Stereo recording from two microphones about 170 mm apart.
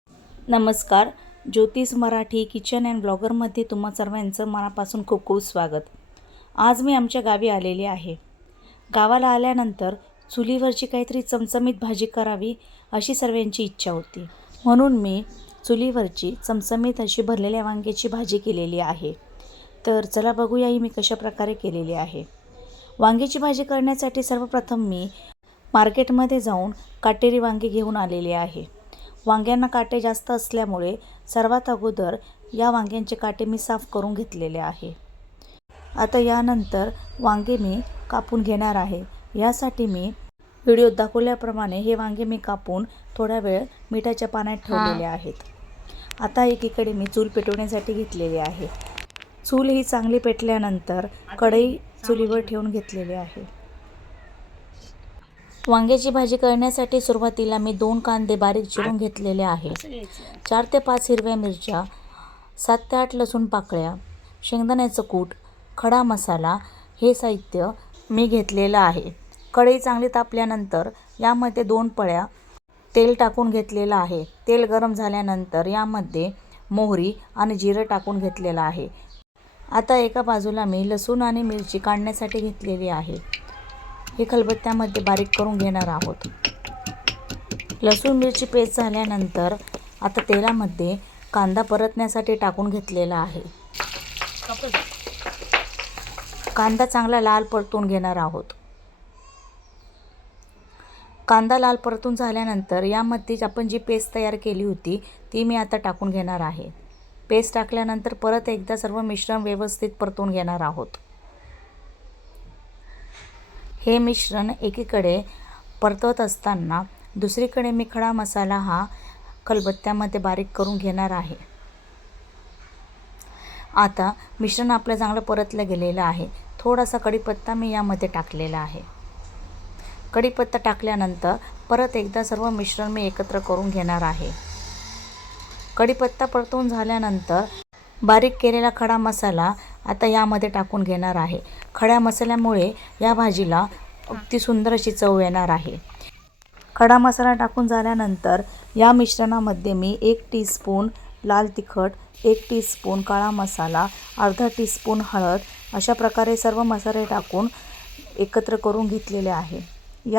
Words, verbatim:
नमस्कार, ज्योतिष Marathi kitchen and ब्लॉगरमध्ये तुम्हा सर्वांचं मनापासून खूप खूप स्वागत। आज मी आमच्या गावी आलेले आहे। गावाला आल्यानंतर चुलीवरची काहीतरी चमचमीत भाजी करावी अशी सर्वांची इच्छा होती, म्हणून मी चुलीवरची चमचमीत अशी भरलेल्या वांग्याची भाजी केलेली आहे। तर चला बघूया ही मी कशा प्रकारे केलेली आहे। वांग्याची भाजी करण्यासाठी सर्वप्रथम मी मार्केटमध्ये जाऊन काटेरी वांगे घेऊन आलेले आहे। वांग्यांना काटे जास्त असल्यामुळे सर्वात अगोदर या वांग्यांचे काटे मी साफ करून घेतलेले आहे। आता यानंतर वांगे मी कापून घेणार आहे। यासाठी मी व्हिडिओत दाखवल्याप्रमाणे हे वांगे मी कापून थोडा वेळ मिठाच्या पाण्यात ठेवलेले आहेत। आता एकीकडे मी चूल पेटवण्यासाठी घेतलेली आहे। चूल ही चांगली पेटल्यानंतर कढई चुलीवर ठेवून घेतलेली आहे। वांग्याची भाजी करण्यासाठी सुरुवातीला मी दोन कांदे बारीक चिरून घेतलेले आहेत। चार ते पाच हिरव्या मिरच्या, सात ते आठ लसूण पाकळ्या, शेंगदाण्याचं कूट, खडा मसाला हे साहित्य मी घेतलेलं आहे। कढई चांगली तापल्यानंतर यामध्ये दोन पळ्या तेल टाकून घेतलेलं आहे। तेल गरम झाल्यानंतर यामध्ये मोहरी आणि जिरं टाकून घेतलेलं आहे। आता एका बाजूला मी लसूण आणि मिरची काढण्यासाठी घेतलेली आहे। हे खलबत्त्यामध्ये बारीक करून घेणार आहोत। लसूण मिरची पेस्ट झाल्यानंतर आता तेलामध्ये कांदा परतण्यासाठी टाकून घेतलेला आहे। कांदा चांगला लाल परतून घेणार आहोत। कांदा लाल परतून झाल्यानंतर यामध्ये आपण जी पेस्ट तयार केली होती ती मी आता टाकून घेणार आहे। पेस्ट टाकल्यानंतर परत एकदा सर्व मिश्रण व्यवस्थित परतून घेणार आहोत। हे मिश्रण एकीकडे परतवत असताना दुसरीकडे मी खडा मसाला हा खलबत्त्यामध्ये बारीक करून घेणार आहे। आता मिश्रण आपलं चांगलं परतलं गेलेलं आहे। थोडासा कढीपत्ता मी यामध्ये टाकलेला आहे। कढीपत्ता टाकल्यानंतर परत एकदा सर्व मिश्रण मी एकत्र करून घेणार आहे। कढीपत्ता परतून झाल्यानंतर बारीक केलेला खडा मसाला आता यामध्ये टाकून घेणार आहे। खड्या मसाल्यामुळे या भाजीला अगदी सुंदर अशी चव येणार आहे। खडा मसाला टाकून झाल्यानंतर या मिश्रणामध्ये मी एक टीस्पून लाल तिखट, एक टीस्पून काळा मसाला, अर्धा टीस्पून हळद अशा प्रकारे सर्व मसाले टाकून एकत्र करून घेतलेले आहे।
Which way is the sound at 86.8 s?
10° right (ahead or behind).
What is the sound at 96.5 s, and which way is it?
A woman's voice, 15° left (ahead or behind).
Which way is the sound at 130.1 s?
20° left (ahead or behind).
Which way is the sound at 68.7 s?
20° left (ahead or behind).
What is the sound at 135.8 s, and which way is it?
A woman's voice, 15° left (ahead or behind).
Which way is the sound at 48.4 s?
Centre (ahead or behind).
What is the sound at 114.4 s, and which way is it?
A woman's voice, 15° left (ahead or behind).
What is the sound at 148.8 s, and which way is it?
Sizzle, 25° left (ahead or behind).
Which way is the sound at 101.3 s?
15° left (ahead or behind).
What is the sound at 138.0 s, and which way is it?
Sizzle, 20° left (ahead or behind).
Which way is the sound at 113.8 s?
15° left (ahead or behind).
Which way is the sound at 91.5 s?
20° left (ahead or behind).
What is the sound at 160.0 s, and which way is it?
Speech, 15° left (ahead or behind).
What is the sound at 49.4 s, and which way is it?
A woman's voice, 15° left (ahead or behind).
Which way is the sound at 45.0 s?
20° left (ahead or behind).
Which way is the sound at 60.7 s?
25° left (ahead or behind).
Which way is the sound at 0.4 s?
30° left (ahead or behind).